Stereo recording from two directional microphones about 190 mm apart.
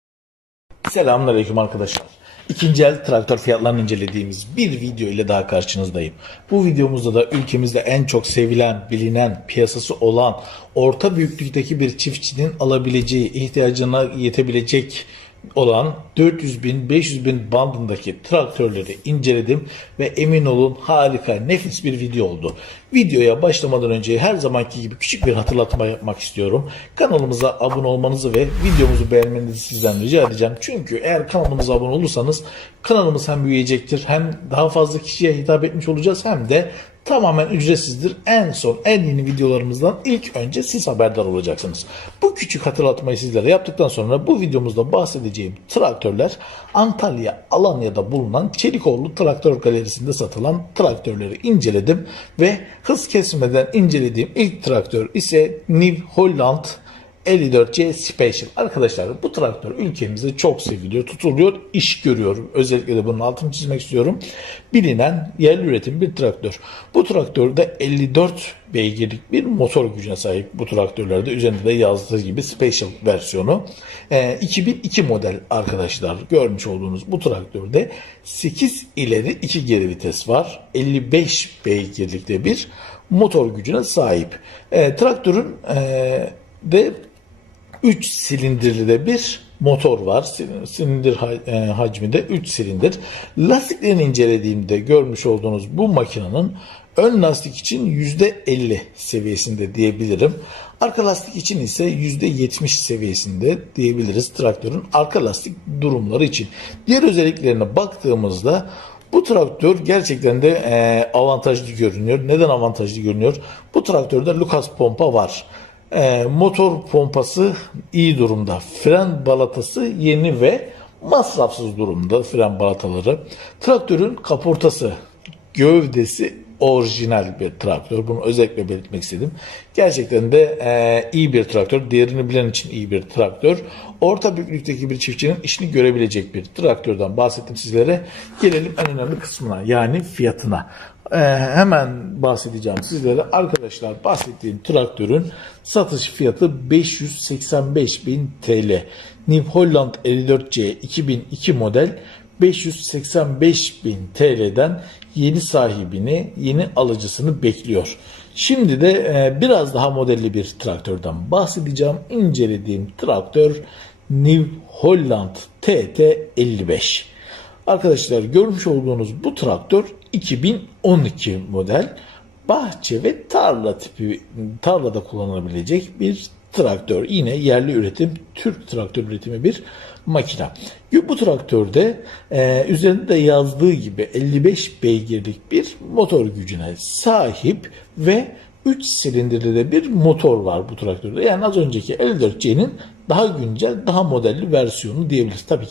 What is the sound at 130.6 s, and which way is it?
Speech, 35° left (ahead or behind).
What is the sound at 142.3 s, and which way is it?
Speech, 25° left (ahead or behind).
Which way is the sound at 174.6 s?
30° left (ahead or behind).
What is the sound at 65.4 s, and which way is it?
Speech, 35° left (ahead or behind).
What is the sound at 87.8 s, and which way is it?
Speech, 35° left (ahead or behind).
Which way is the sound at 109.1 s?
35° left (ahead or behind).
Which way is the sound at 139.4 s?
5° left (ahead or behind).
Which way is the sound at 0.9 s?
40° left (ahead or behind).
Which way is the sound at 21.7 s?
35° left (ahead or behind).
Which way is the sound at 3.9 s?
40° left (ahead or behind).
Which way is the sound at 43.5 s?
30° left (ahead or behind).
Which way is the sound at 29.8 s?
30° left (ahead or behind).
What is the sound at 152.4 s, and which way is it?
A man's voice, 30° left (ahead or behind).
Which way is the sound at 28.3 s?
Centre (ahead or behind).